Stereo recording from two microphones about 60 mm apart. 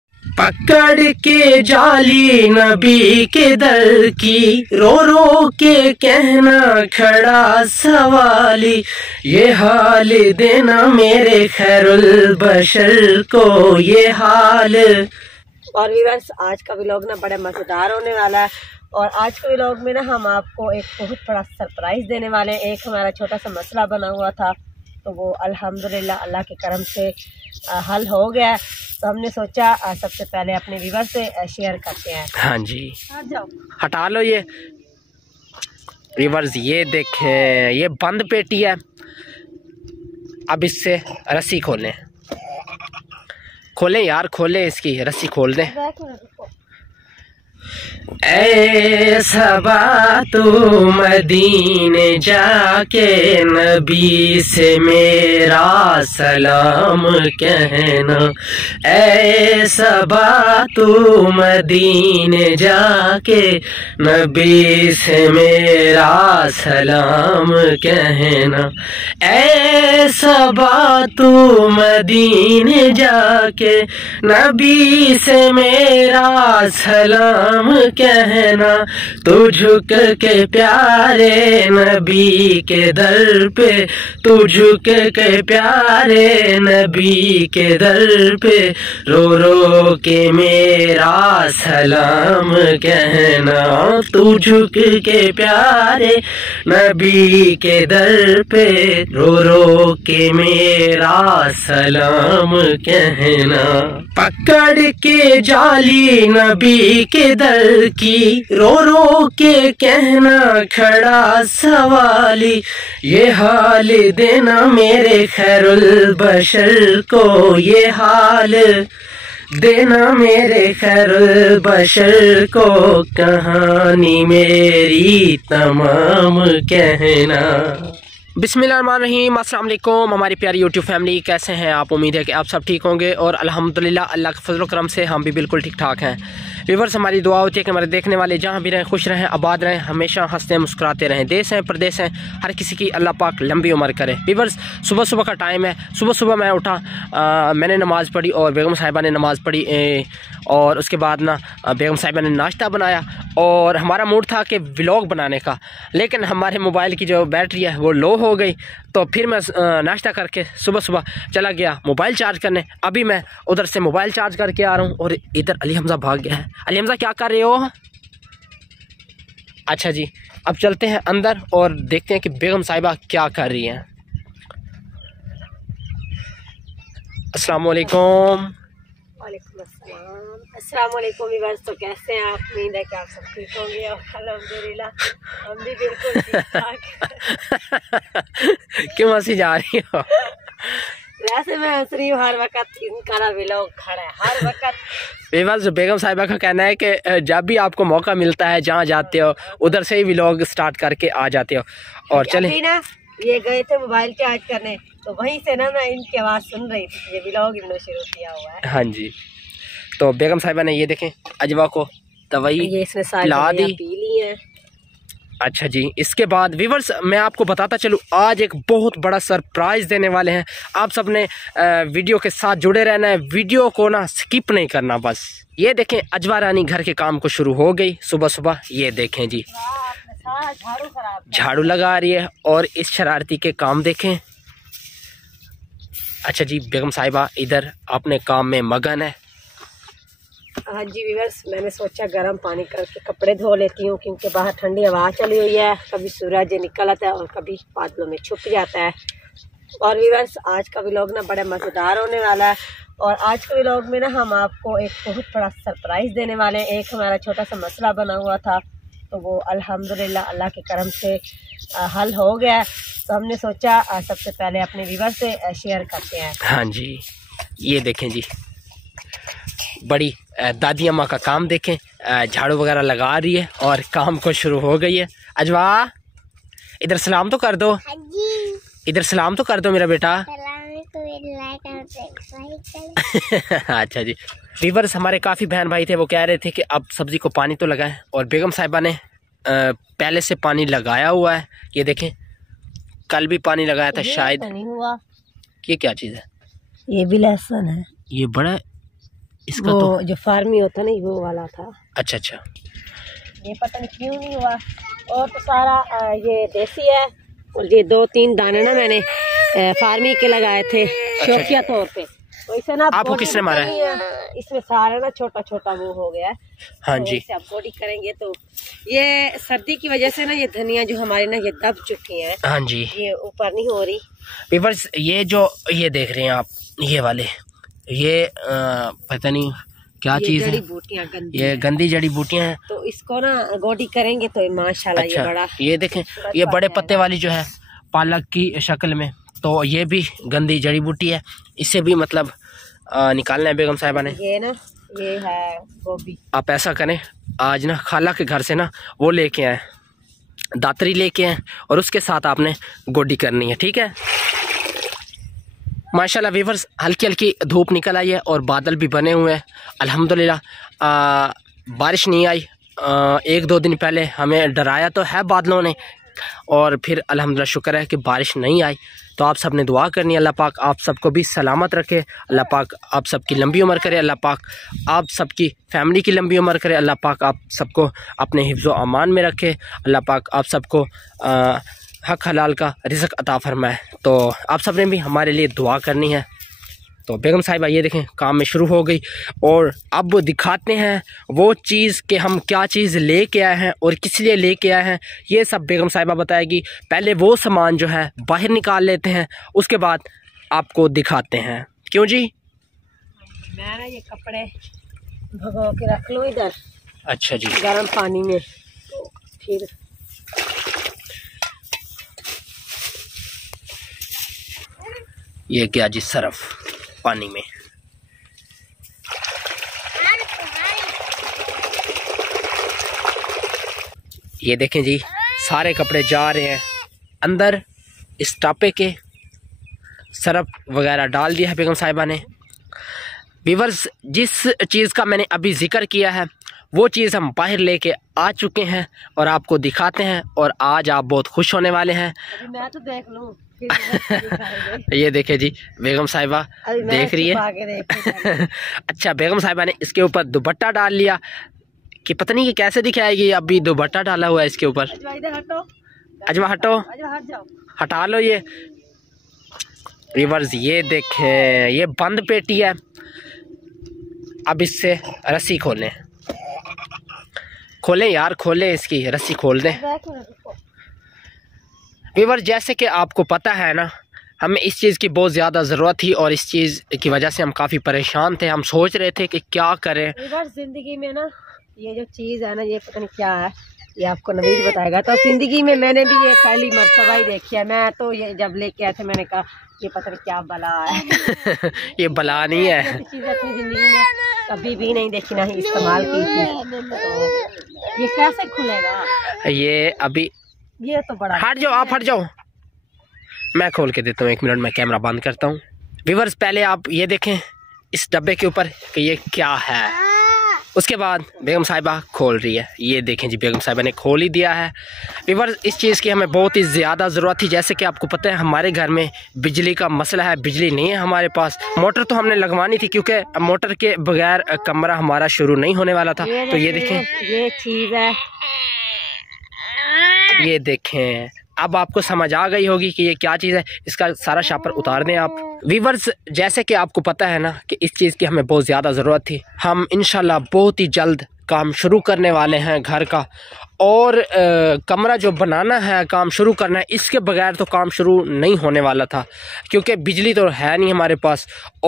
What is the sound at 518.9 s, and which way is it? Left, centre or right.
Speech, centre.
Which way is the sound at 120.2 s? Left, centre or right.
Right.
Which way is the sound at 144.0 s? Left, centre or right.
Centre.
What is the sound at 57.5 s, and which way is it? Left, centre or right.
Mantra, right.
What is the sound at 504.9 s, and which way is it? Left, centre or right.
Speech, centre.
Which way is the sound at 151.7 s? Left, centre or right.
Centre.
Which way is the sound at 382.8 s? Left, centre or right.
Right.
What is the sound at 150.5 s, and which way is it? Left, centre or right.
Speech, right.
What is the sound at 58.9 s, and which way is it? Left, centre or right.
Mantra, centre.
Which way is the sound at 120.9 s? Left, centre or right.
Right.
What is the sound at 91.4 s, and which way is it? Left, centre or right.
Mantra, centre.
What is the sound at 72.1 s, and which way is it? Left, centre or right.
Mantra, centre.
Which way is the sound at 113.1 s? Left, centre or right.
Centre.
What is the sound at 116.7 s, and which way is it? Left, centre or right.
Mantra, centre.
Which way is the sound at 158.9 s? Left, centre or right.
Right.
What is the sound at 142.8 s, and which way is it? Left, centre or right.
Mantra, right.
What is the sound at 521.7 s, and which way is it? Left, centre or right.
A man's voice, right.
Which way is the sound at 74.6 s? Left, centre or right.
Right.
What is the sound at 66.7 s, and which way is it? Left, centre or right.
Mantra, centre.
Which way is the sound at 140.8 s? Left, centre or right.
Centre.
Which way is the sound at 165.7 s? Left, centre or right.
Right.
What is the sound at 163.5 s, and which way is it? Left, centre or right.
Speech, right.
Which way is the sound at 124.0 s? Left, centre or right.
Centre.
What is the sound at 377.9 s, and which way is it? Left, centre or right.
Speech, right.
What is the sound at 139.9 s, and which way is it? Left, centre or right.
Mantra, right.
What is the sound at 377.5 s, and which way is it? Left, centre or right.
Speech, right.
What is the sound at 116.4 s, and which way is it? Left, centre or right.
Speech, right.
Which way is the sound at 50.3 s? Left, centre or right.
Right.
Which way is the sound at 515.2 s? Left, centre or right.
Centre.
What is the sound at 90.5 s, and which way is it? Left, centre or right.
Mantra, right.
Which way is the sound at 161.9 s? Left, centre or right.
Centre.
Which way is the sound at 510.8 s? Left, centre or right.
Centre.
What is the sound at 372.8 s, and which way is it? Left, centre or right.
Speech, centre.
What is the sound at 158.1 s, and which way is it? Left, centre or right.
Speech, right.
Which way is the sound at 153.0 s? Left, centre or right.
Right.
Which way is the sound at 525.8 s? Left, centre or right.
Centre.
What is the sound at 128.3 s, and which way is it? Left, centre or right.
Speech, centre.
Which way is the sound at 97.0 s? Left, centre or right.
Right.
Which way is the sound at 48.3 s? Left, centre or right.
Centre.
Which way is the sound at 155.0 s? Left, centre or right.
Centre.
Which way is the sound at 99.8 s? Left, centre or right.
Right.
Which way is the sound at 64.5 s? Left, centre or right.
Right.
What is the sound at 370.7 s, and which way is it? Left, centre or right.
Speech, right.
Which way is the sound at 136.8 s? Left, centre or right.
Right.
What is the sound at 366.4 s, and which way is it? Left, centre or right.
Speech, centre.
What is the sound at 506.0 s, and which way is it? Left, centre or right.
Speech, centre.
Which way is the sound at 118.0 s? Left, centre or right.
Centre.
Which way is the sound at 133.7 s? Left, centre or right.
Centre.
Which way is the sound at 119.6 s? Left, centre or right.
Right.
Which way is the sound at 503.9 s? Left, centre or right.
Right.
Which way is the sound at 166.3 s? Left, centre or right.
Right.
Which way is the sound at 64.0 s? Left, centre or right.
Centre.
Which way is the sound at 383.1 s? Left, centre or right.
Centre.